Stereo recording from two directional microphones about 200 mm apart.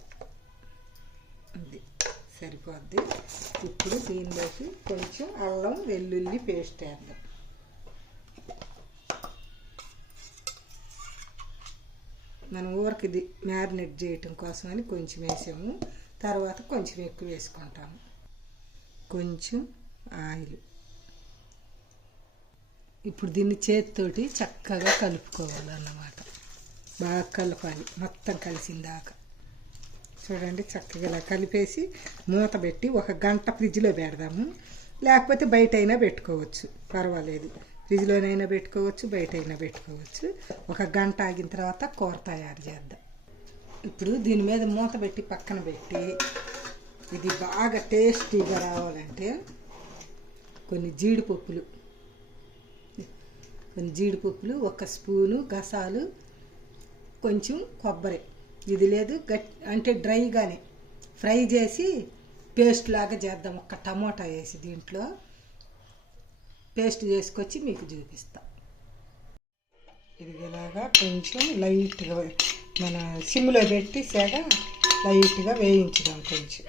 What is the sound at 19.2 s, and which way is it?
Speech, 55° right (ahead or behind).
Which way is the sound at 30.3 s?
50° right (ahead or behind).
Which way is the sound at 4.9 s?
50° right (ahead or behind).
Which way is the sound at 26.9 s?
55° right (ahead or behind).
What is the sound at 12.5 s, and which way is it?
Speech, 45° right (ahead or behind).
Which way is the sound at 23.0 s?
45° right (ahead or behind).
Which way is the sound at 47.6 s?
50° right (ahead or behind).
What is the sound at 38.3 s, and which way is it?
Speech, 50° right (ahead or behind).